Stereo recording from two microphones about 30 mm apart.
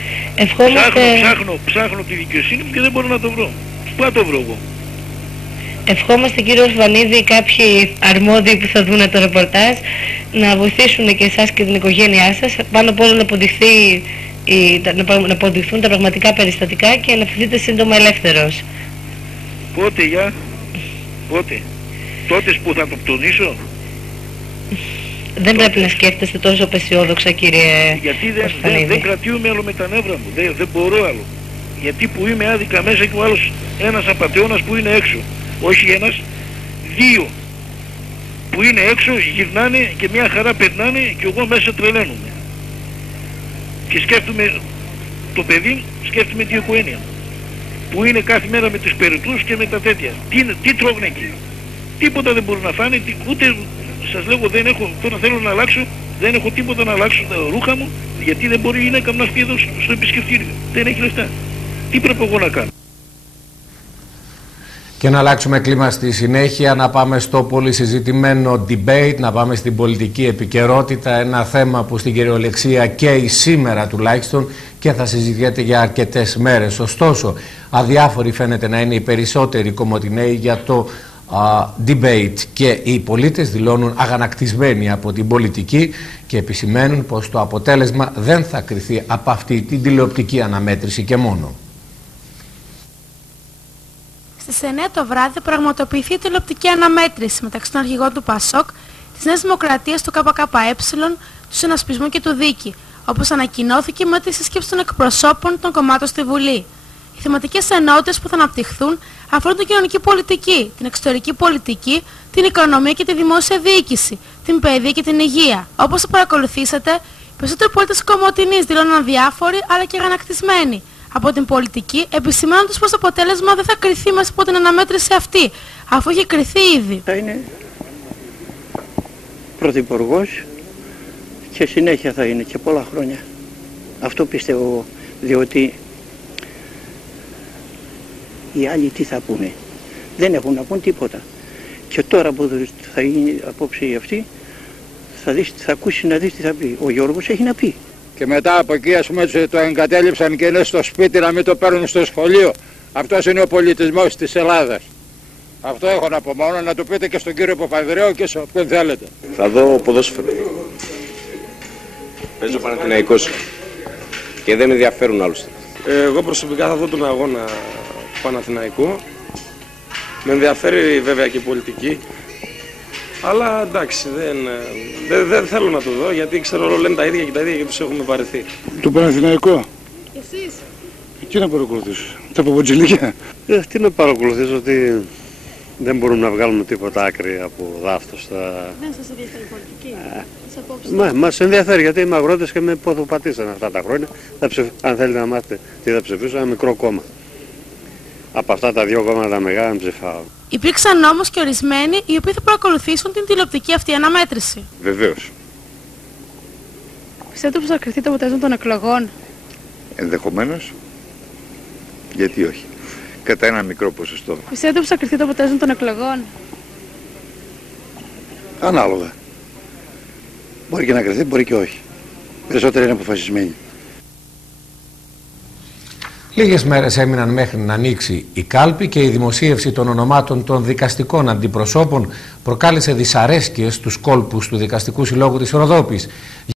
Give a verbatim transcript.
Ευχόμαστε... Ψάχνω, ψάχνω, ψάχνω τη δικαιοσύνη μου και δεν μπορώ να το βρω. Πού να το βρω εγώ? Ευχόμαστε κύριο Σβανίδη, κάποιοι αρμόδιοι που θα δουν το ρεπορτάζ να βοηθήσουν και εσάς και την οικογένειά σας, πάνω απ' όλα να, αποδειχθεί, να αποδειχθούν τα πραγματικά περιστατικά και να φυθείτε σύντομα ελεύθερος. Πότε, για, πότε, τότε που θα το πτωνίσω? Δεν πρέπει να σκέφτεστε τόσο απεσιόδοξα, κύριε. Γιατί δεν, δεν, δεν κρατιούμαι άλλο με τα νεύρα μου, δεν, δεν μπορώ άλλο. Γιατί που είμαι άδικα μέσα και ο άλλος ένας απατεώνας που είναι έξω. Όχι ένας, δύο που είναι έξω, γυρνάνε και μια χαρά περνάνε και εγώ μέσα τρελαίνομαι. Και σκέφτομαι το παιδί, σκέφτομαι την οικογένεια που είναι κάθε μέρα με τους περιτούς και με τα τέτοια. Τι, τι τρώγουν εκεί? Τίποτα δεν μπορούν να φάνε, τι, ούτε σας λέγω δεν έχω, τώρα θέλω να αλλάξω, δεν έχω τίποτα να αλλάξω τα ρούχα μου, γιατί δεν μπορεί η γυναίκα να έρθει εδώ στο επισκευτήριο. Δεν έχει λεφτά. Τι πρέπει εγώ να κάνω? Και να αλλάξουμε κλίμα στη συνέχεια, να πάμε στο πολύ συζητημένο debate, να πάμε στην πολιτική επικαιρότητα, ένα θέμα που στην κυριολεξία καίει σήμερα τουλάχιστον και θα συζητιέται για αρκετές μέρες. Ωστόσο, αδιάφοροι φαίνεται να είναι οι περισσότεροι κομμωτινέοι για το α, debate και οι πολίτες δηλώνουν αγανακτισμένοι από την πολιτική και επισημαίνουν πως το αποτέλεσμα δεν θα κριθεί από αυτή την τηλεοπτική αναμέτρηση και μόνο. Στις εννιά το βράδυ πραγματοποιηθεί η τηλεοπτική αναμέτρηση μεταξύ των αρχηγών του ΠΑΣΟΚ, της Νέας Δημοκρατίας, του ΚΚΕ, του Συνασπισμού και του Δίκη, όπως ανακοινώθηκε με τη σύσκεψη των εκπροσώπων των κομμάτων στη Βουλή. Οι θεματικές ενότητες που θα αναπτυχθούν αφορούν την κοινωνική πολιτική, την εξωτερική πολιτική, την οικονομία και τη δημόσια διοίκηση, την παιδεία και την υγεία. Όπως θα παρακολουθήσετε, οι περισσότεροι πολίτες Κομοτηνής δηλώνουν αδιάφοροι αλλά και αγανακτισμένοι από την πολιτική, επισημαίνοντας πως το αποτέλεσμα δεν θα κριθεί μέσα από την αναμέτρηση αυτή, αφού έχει κριθεί ήδη. Θα είναι πρωθυπουργός και συνέχεια θα είναι και πολλά χρόνια. Αυτό πιστεύω εγώ, διότι οι άλλοι τι θα πούνε? Δεν έχουν να πούν τίποτα. Και τώρα που θα γίνει απόψε αυτή, θα, δεις, θα ακούσει να δεις τι θα πει. Ο Γιώργος έχει να πει. Και μετά από εκεί, ας πούμε, το εγκατέλειψαν και είναι στο σπίτι να μην το παίρνουν στο σχολείο. Αυτός είναι ο πολιτισμός της Ελλάδας. Αυτό έχω να πω μόνο, να το πείτε και στον κύριο Παπανδρέου και σε όποιον θέλετε. Θα δω ποδόσφαιρο. Παίζω Παναθηναϊκός και δεν με ενδιαφέρουν άλλωστε. Ε, εγώ προσωπικά θα δω τον αγώνα του Παναθηναϊκού. Με ενδιαφέρει βέβαια και η πολιτική. Αλλά εντάξει, δεν, δεν, δεν θέλω να το δω γιατί ξέρω όλο λένε τα ίδια και τα ίδια και τους έχουμε βαρεθεί. Το Παναθηναϊκό. Εσείς. Εκεί να παρακολουθήσω. Τα παποτζηλίκια. Ε, τι να παρακολουθήσω, ότι δεν μπορούν να βγάλουν τίποτα άκρη από δάφτος. Τα... Δεν σας ενδιαφέρει η πολιτική. Μα, μας ενδιαφέρει γιατί είμαι αγρότης και με ποδοπατήσαν αυτά τα χρόνια. Θα ψηφ... Αν θέλετε να μάθετε τι θα ψηφίσω, ένα μικρό κόμμα. Από αυτά τα δύο κόμματα μεγάλα ψηφάω. Υπήρξαν όμως και ορισμένοι οι οποίοι θα παρακολουθήσουν την τηλεοπτική αυτή αναμέτρηση. Βεβαίως. Πιστεύετε πως θα κριθεί το αποτέλεσμα των εκλογών? Ενδεχομένως. Γιατί όχι. Κατά ένα μικρό ποσοστό. Πιστεύετε πως θα κριθεί το αποτέλεσμα των εκλογών? Ανάλογα. Μπορεί και να κριθεί, μπορεί και όχι. Περισσότεροι είναι αποφασισμένοι. Λίγες μέρες έμειναν μέχρι να ανοίξει η κάλπη και η δημοσίευση των ονομάτων των δικαστικών αντιπροσώπων προκάλεσε δυσαρέσκειες στους κόλπους του Δικαστικού Συλλόγου της Ροδόπης.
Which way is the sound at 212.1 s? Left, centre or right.
Centre.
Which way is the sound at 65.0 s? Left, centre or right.
Centre.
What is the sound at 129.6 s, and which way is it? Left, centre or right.
Speech, centre.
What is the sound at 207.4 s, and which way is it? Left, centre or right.
Speech, centre.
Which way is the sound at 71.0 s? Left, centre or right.
Centre.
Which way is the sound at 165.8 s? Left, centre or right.
Centre.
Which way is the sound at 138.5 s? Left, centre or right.
Centre.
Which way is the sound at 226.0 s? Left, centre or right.
Centre.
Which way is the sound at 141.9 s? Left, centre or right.
Centre.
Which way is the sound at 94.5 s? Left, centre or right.
Centre.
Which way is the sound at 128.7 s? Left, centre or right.
Centre.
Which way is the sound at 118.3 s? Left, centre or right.
Centre.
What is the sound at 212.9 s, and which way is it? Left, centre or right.
A man's voice, centre.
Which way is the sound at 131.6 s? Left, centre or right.
Centre.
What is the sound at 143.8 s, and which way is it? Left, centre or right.
A man's voice, centre.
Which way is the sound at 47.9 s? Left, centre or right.
Centre.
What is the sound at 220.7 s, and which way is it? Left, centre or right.
A man's voice, centre.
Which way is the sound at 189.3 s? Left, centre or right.
Centre.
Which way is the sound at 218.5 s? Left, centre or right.
Centre.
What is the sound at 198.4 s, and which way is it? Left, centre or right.
Speech, centre.